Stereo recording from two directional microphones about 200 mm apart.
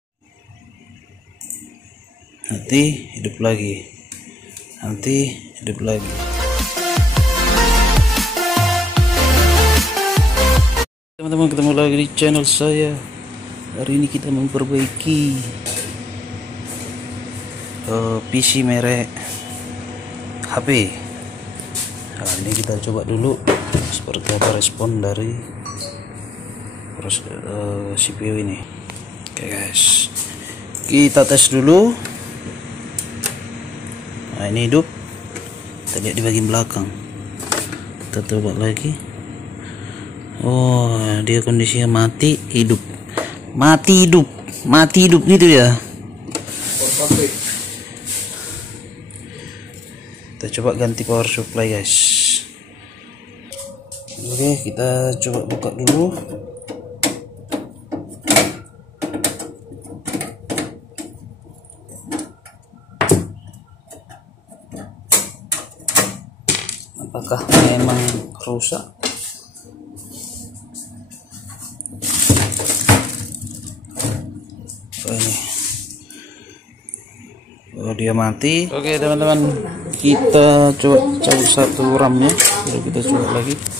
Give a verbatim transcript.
nanti hidup lagi, nanti hidup lagi. Teman-teman, ketemu lagi di channel saya. Hari ini kita memperbaiki uh, P C merek H P. Nah, ini kita coba dulu seperti apa respon dari uh, C P U ini. Oke guys, kita tes dulu. Nah, ini hidup. Kita lihat di bagian belakang. Kita coba lagi. Oh, dia kondisinya mati hidup, mati hidup, mati hidup gitu ya. Kita coba ganti power supply guys. Oke, kita coba buka dulu. Apakah memang rusak? Oh, ini. Oh, dia mati. Oke teman-teman, kita coba cabut satu RAM-nya. Lalu kita coba lagi.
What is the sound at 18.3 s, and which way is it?
Speech, 10° right (ahead or behind).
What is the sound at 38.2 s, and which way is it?
Speech, 5° left (ahead or behind).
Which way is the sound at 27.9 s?
5° left (ahead or behind).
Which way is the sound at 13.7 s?
20° right (ahead or behind).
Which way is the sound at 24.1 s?
35° left (ahead or behind).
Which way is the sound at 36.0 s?
5° left (ahead or behind).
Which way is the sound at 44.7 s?
10° right (ahead or behind).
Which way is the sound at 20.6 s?
15° right (ahead or behind).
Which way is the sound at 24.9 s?
15° left (ahead or behind).